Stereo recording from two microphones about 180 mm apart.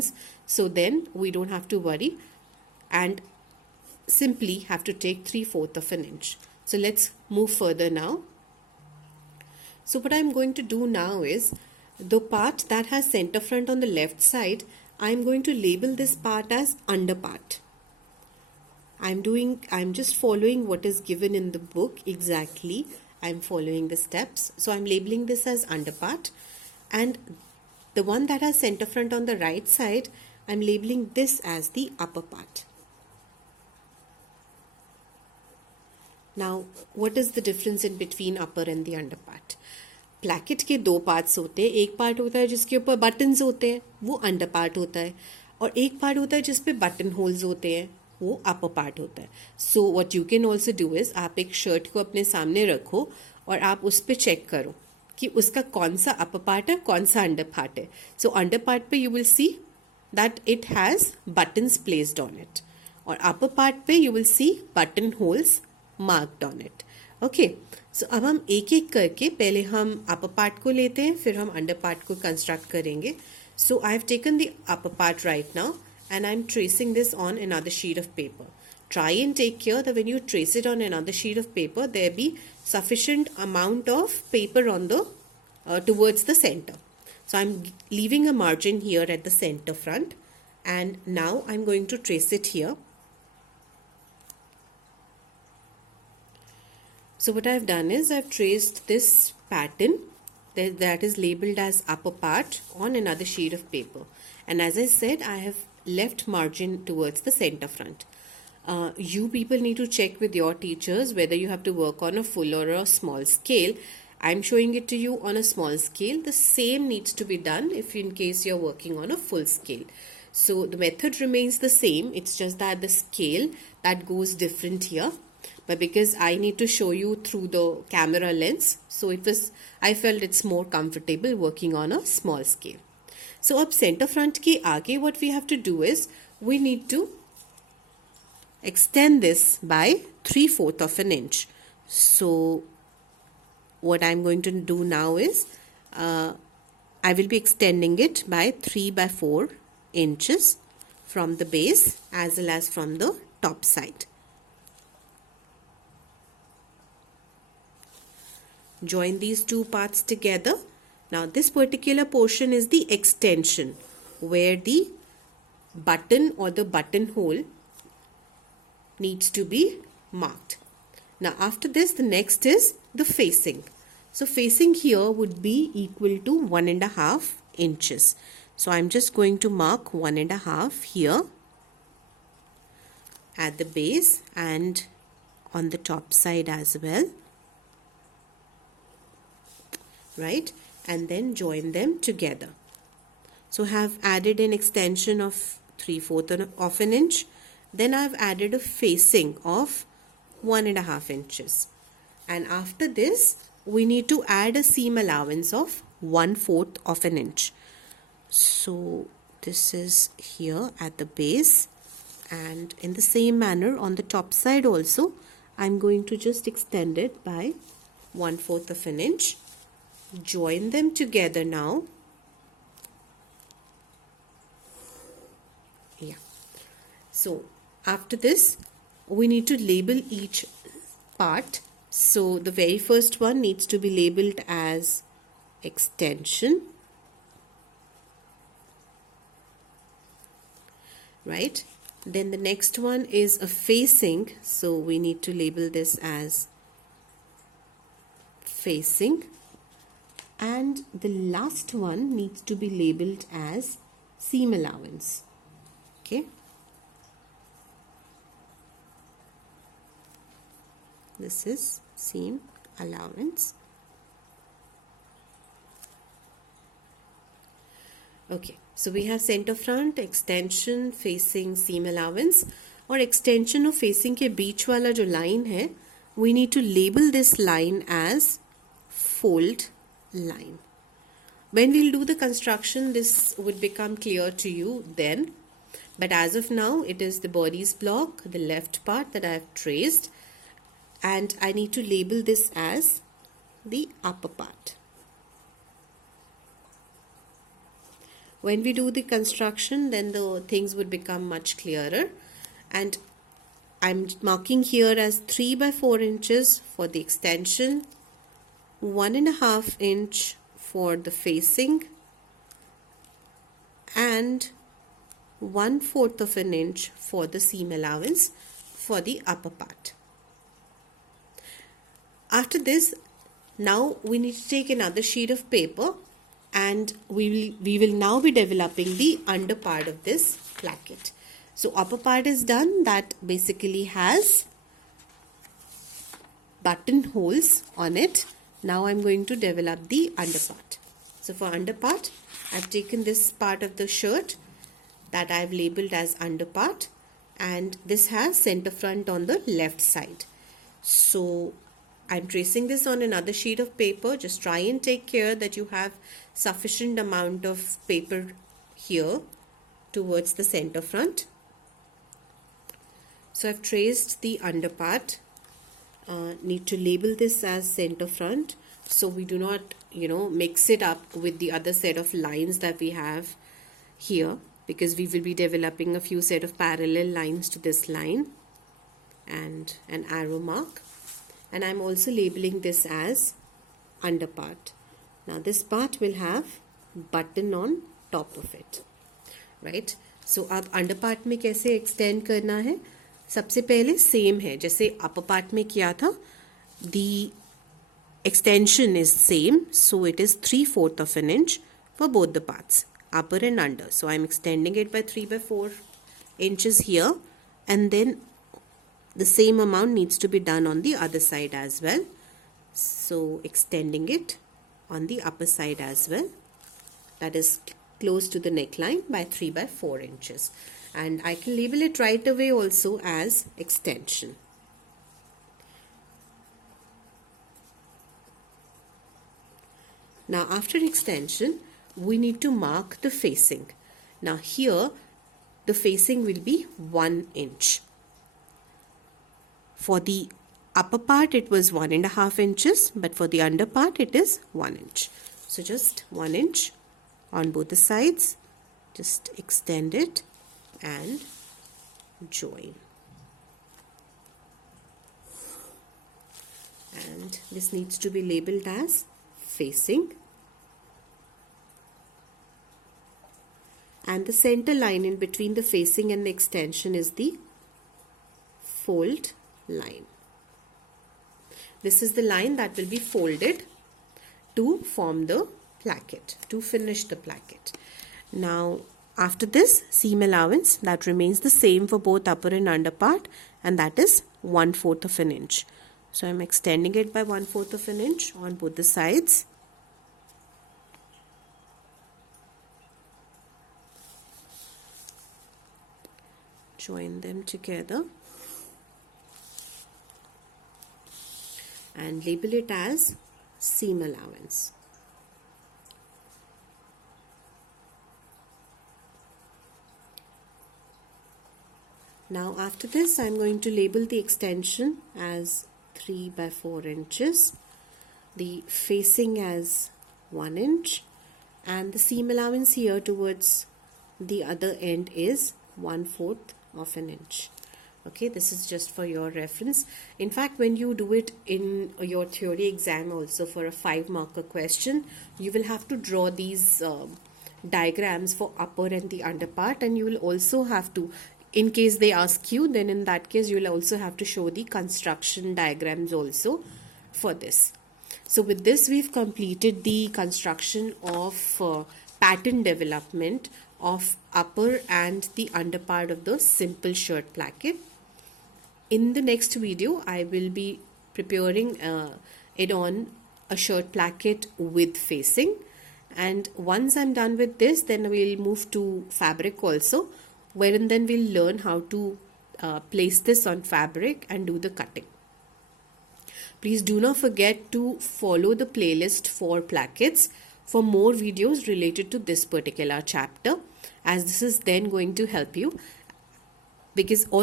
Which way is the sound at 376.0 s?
55° right (ahead or behind).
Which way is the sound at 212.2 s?
60° right (ahead or behind).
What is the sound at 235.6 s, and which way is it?
Speech, 45° right (ahead or behind).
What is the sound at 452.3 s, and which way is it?
A woman's voice, 60° right (ahead or behind).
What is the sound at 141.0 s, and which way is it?
A woman's voice, 55° right (ahead or behind).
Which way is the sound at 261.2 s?
55° right (ahead or behind).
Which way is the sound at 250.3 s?
50° right (ahead or behind).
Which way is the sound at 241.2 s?
50° right (ahead or behind).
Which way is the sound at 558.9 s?
50° right (ahead or behind).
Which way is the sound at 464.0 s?
50° right (ahead or behind).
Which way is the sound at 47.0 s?
45° right (ahead or behind).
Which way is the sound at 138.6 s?
55° right (ahead or behind).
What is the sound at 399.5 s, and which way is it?
A woman's voice, 60° right (ahead or behind).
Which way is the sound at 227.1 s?
55° right (ahead or behind).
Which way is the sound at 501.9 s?
50° right (ahead or behind).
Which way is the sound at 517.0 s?
45° right (ahead or behind).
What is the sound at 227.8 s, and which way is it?
A woman's voice, 55° right (ahead or behind).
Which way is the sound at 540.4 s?
50° right (ahead or behind).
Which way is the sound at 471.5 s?
45° right (ahead or behind).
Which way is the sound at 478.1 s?
60° right (ahead or behind).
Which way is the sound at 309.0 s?
55° right (ahead or behind).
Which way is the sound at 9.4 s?
45° right (ahead or behind).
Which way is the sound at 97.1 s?
50° right (ahead or behind).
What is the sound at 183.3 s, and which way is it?
Speech, 60° right (ahead or behind).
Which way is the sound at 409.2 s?
60° right (ahead or behind).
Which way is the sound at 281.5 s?
50° right (ahead or behind).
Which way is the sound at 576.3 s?
45° right (ahead or behind).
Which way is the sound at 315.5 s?
55° right (ahead or behind).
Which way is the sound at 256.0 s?
60° right (ahead or behind).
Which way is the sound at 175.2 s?
40° right (ahead or behind).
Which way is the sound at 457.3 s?
55° right (ahead or behind).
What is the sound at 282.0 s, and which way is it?
Speech, 45° right (ahead or behind).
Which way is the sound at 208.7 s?
50° right (ahead or behind).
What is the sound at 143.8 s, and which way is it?
A woman's voice, 55° right (ahead or behind).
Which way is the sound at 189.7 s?
60° right (ahead or behind).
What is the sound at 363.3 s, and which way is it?
Speech, 50° right (ahead or behind).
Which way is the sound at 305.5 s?
50° right (ahead or behind).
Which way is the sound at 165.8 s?
55° right (ahead or behind).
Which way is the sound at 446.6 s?
55° right (ahead or behind).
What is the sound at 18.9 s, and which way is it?
A woman's voice, 40° right (ahead or behind).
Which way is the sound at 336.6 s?
45° right (ahead or behind).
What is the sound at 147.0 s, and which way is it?
A woman's voice, 55° right (ahead or behind).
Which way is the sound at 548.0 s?
45° right (ahead or behind).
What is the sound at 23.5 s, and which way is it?
A woman's voice, 45° right (ahead or behind).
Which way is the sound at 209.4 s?
60° right (ahead or behind).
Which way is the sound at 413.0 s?
60° right (ahead or behind).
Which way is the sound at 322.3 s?
50° right (ahead or behind).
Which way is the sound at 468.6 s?
45° right (ahead or behind).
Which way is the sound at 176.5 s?
60° right (ahead or behind).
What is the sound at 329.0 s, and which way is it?
A woman's voice, 50° right (ahead or behind).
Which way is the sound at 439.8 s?
60° right (ahead or behind).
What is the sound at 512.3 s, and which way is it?
Speech, 50° right (ahead or behind).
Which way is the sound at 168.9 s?
50° right (ahead or behind).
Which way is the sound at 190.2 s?
55° right (ahead or behind).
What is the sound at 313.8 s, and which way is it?
Speech, 55° right (ahead or behind).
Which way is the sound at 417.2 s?
50° right (ahead or behind).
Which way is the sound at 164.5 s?
60° right (ahead or behind).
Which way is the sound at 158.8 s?
55° right (ahead or behind).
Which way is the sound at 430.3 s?
50° right (ahead or behind).